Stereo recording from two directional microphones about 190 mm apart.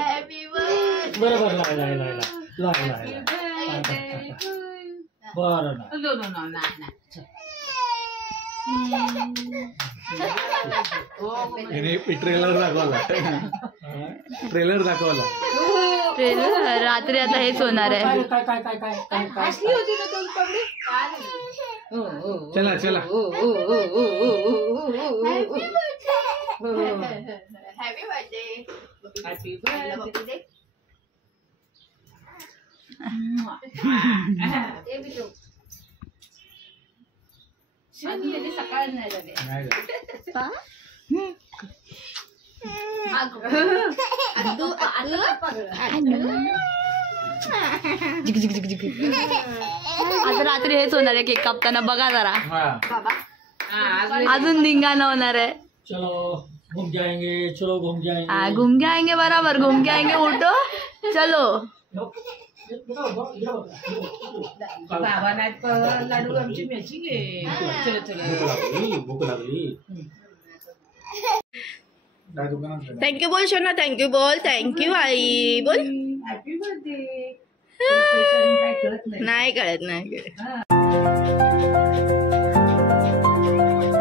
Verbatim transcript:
बरोबर ल ल ल ल ल बरं ना लो लो ना ना ना इने ट्रेलर दाखवला ट्रेलर दाखवला ट्रेलर रात्री आता हेच होणार आहे काय काय काय काय काय असली होती ना दोन पगडी चला चला हॅपी बर्थडे हॅपी बर्थडे ये भी तो शनी ये सकाळ नाही झाले पा आगो अदू अदू जिग जिग जिग जिग आज रात्री हेच होणार आहे केक कापताना बघा जरा बाबा अजून धिंगाणा होणार आहे चलो घूम जाएंगे चलो घूम जाएंगे हां घूम जाएंगे बराबर घूम जाएंगे उठो चलो बाबा नाच लाडू आमची मॅचिंग आहे चलो चलो भूक लागली थँक्यू बोल शोना थँक्यू बोल थँक्यू आई बोल हॅपी बर्थडे नाही कळत नाही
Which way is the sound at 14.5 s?
55° right (ahead or behind).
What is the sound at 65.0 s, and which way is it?
A woman's voice, 40° right (ahead or behind).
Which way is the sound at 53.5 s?
60° right (ahead or behind).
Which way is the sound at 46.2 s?
60° right (ahead or behind).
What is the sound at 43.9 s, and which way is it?
Laughter, 15° right (ahead or behind).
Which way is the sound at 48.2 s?
35° right (ahead or behind).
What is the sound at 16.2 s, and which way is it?
A woman's voice, 5° right (ahead or behind).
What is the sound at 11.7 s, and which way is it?
Speech, 55° right (ahead or behind).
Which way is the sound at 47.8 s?
60° right (ahead or behind).